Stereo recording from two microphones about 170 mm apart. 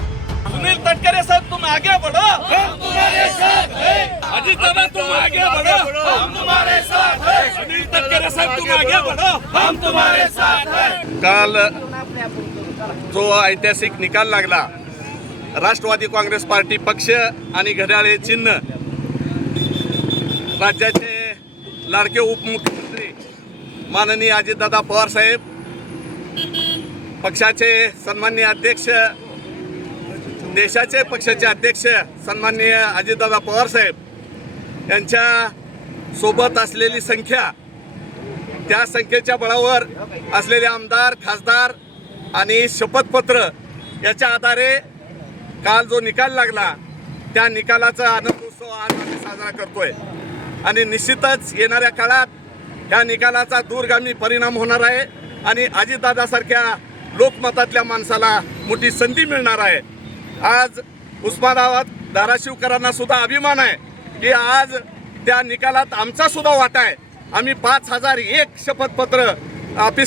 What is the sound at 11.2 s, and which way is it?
Speech, 10° right (ahead or behind).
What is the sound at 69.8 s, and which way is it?
Speech, 10° right (ahead or behind).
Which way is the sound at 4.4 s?
30° right (ahead or behind).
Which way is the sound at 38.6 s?
15° right (ahead or behind).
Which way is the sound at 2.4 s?
60° right (ahead or behind).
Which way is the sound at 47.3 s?
15° right (ahead or behind).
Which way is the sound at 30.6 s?
15° right (ahead or behind).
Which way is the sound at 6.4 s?
35° right (ahead or behind).